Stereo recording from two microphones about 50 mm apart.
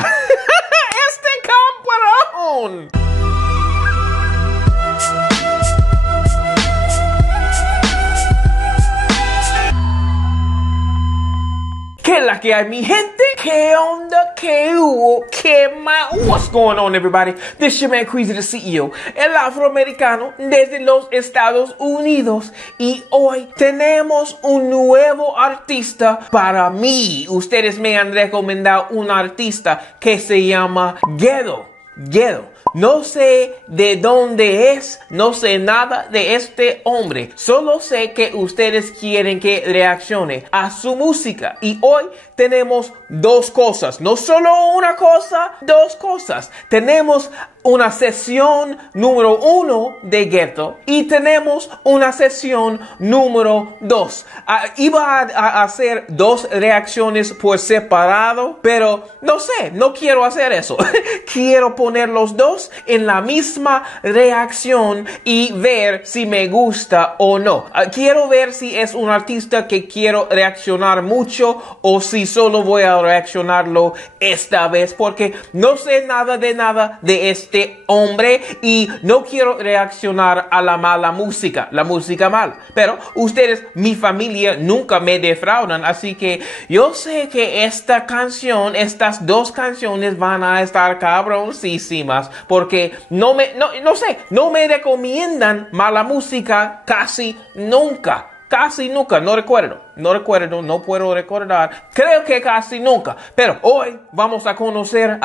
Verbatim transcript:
Este campeón. ¿Qué es la que hay, mi gente? ¿Qué onda? ¿Qué hubo? ¿Qué más? What's going on, everybody? This is your man Queasy, the C E O, el afroamericano desde los Estados Unidos. Y hoy tenemos un nuevo artista para mí. Ustedes me han recomendado un artista que se llama Gedo. Gedo. No sé de dónde es, no sé nada de este hombre. Solo sé que ustedes quieren que reaccione a su música. Y hoy tenemos dos cosas. No solo una cosa, dos cosas. Tenemos una sesión número uno de Gedo y tenemos una sesión número dos. Uh, iba a, a hacer dos reacciones por separado, pero no sé, no quiero hacer eso. Quiero poner los dos en la misma reacción y ver si me gusta o no. Uh, quiero ver si es un artista que quiero reaccionar mucho o si solo voy a reaccionarlo esta vez, porque no sé nada de nada de este hombre y no quiero reaccionar a la mala música, la música mal. Pero ustedes, mi familia, nunca me defraudan, así que yo sé que esta canción, estas dos canciones van a estar cabroncísimas, porque no me, no, no sé, no me recomiendan mala música casi nunca. Casi nunca, no recuerdo, no recuerdo, no puedo recordar. Creo que casi nunca. Pero hoy vamos a conocer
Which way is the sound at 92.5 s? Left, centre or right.
Left.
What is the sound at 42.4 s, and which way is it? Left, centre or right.
Speech, left.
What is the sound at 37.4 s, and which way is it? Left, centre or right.
A woman's voice, left.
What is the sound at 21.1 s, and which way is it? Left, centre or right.
A woman's voice, left.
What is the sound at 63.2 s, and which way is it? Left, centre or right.
Speech, left.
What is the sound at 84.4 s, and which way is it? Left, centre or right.
Speech, left.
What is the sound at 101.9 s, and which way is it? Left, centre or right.
Speech, left.